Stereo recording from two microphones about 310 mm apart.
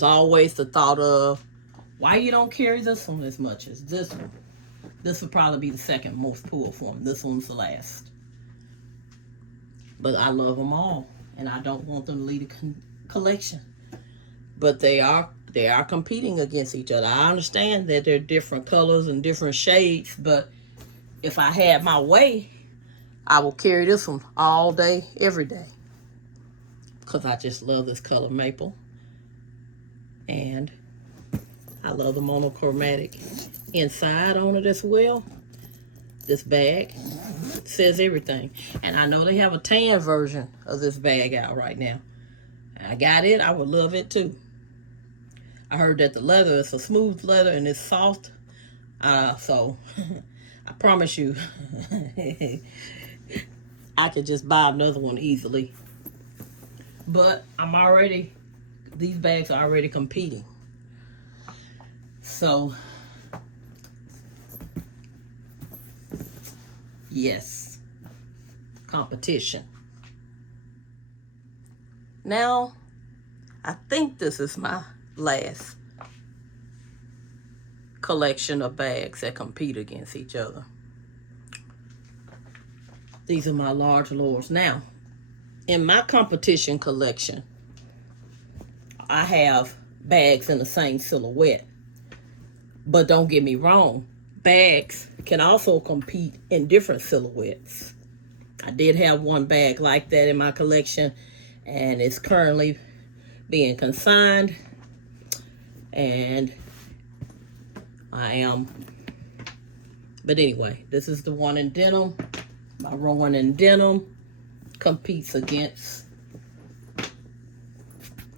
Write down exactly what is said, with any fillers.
It's always the thought of why you don't carry this one as much as this one. This would probably be the second most pulled for them. This one's the last. But I love them all, and I don't want them to leave the con collection. But they are they are competing against each other. I understand that they're different colors and different shades, but if I had my way, I will carry this one all day, every day, because I just love this color maple, and I love the monochromatic inside on it as well. This bag says everything. And I know they have a tan version of this bag out right now. I got it. I would love it too. I heard that the leather is a smooth leather and it's soft. Uh, so I promise you, I could just buy another one easily. But I'm already, these bags are already competing. So, yes, competition. Now, I think this is my last collection of bags that compete against each other. These are my large lures. Now, in my competition collection, I have bags in the same silhouette. But don't get me wrong, bags can also compete in different silhouettes. I did have one bag like that in my collection, and it's currently being consigned. And I am, but anyway, this is the one in denim. My Rowan in denim competes against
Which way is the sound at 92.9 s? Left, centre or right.
Right.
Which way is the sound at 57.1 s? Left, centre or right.
Right.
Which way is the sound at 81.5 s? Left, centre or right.
Centre.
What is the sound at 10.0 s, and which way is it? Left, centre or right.
Speech, right.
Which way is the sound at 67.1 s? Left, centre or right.
Right.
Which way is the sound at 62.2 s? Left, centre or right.
Right.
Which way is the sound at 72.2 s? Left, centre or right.
Centre.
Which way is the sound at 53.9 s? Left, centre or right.
Centre.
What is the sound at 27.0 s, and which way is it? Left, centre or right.
Speech, centre.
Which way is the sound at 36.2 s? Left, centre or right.
Right.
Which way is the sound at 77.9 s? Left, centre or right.
Centre.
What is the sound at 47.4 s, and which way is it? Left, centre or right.
Speech, right.